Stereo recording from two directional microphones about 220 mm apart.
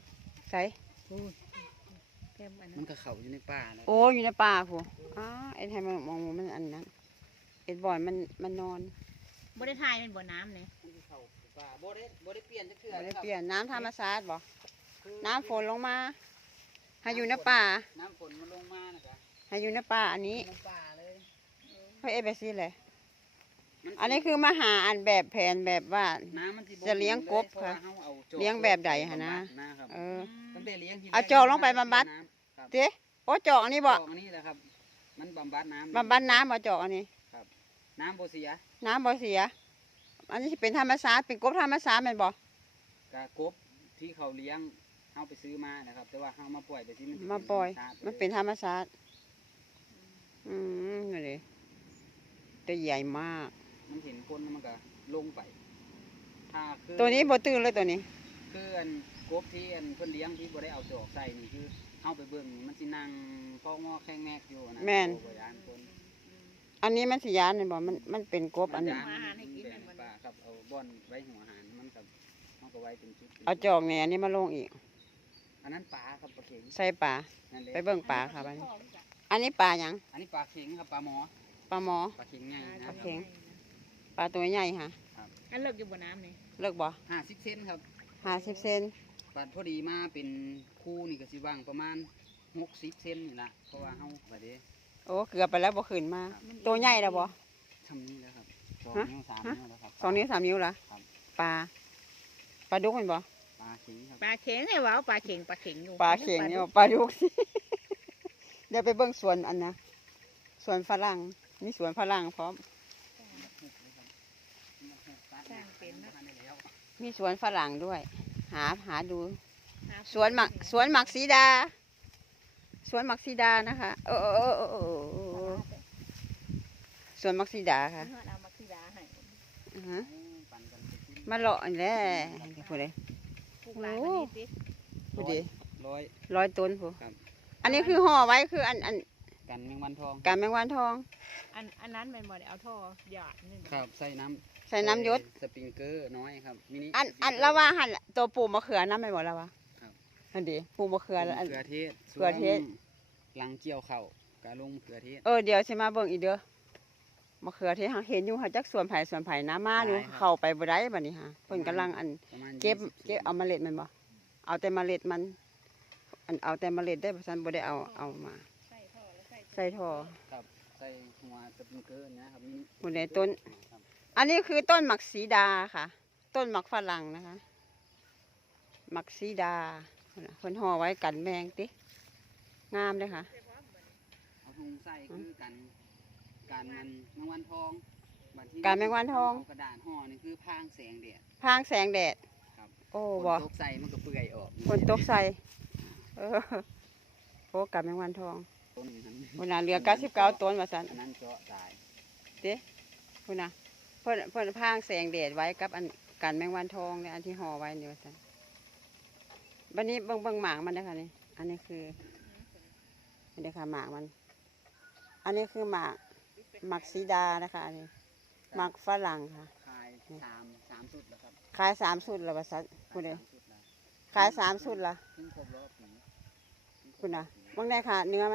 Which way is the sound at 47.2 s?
5° left (ahead or behind).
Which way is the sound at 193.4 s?
40° right (ahead or behind).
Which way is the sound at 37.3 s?
55° left (ahead or behind).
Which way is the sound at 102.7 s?
5° right (ahead or behind).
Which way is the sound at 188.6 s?
Centre (ahead or behind).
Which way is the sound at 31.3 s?
Centre (ahead or behind).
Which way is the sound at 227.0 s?
15° right (ahead or behind).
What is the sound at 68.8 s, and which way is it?
Snake, 50° left (ahead or behind).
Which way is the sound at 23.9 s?
5° left (ahead or behind).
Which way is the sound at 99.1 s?
35° left (ahead or behind).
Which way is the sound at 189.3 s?
40° right (ahead or behind).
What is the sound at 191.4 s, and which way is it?
Speech, 10° right (ahead or behind).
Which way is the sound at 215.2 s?
15° right (ahead or behind).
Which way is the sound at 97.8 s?
45° left (ahead or behind).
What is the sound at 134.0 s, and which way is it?
Speech, 20° right (ahead or behind).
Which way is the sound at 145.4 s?
45° right (ahead or behind).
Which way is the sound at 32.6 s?
Centre (ahead or behind).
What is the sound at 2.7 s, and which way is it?
Speech, 40° right (ahead or behind).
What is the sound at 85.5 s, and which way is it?
Speech, 50° right (ahead or behind).